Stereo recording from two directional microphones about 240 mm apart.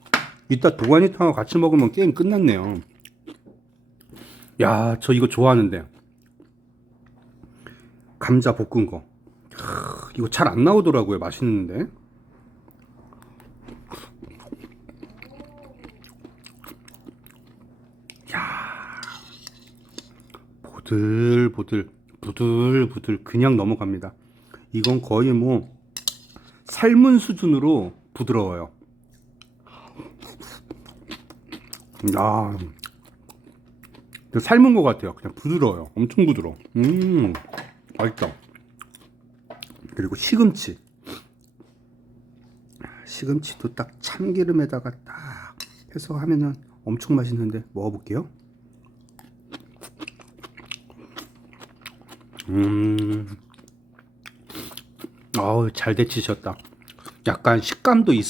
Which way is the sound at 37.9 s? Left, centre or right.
Right.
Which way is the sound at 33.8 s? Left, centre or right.
Centre.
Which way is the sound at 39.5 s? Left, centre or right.
Centre.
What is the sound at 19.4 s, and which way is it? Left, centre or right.
Speech, centre.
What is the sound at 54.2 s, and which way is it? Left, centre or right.
Biting, centre.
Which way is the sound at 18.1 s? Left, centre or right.
Centre.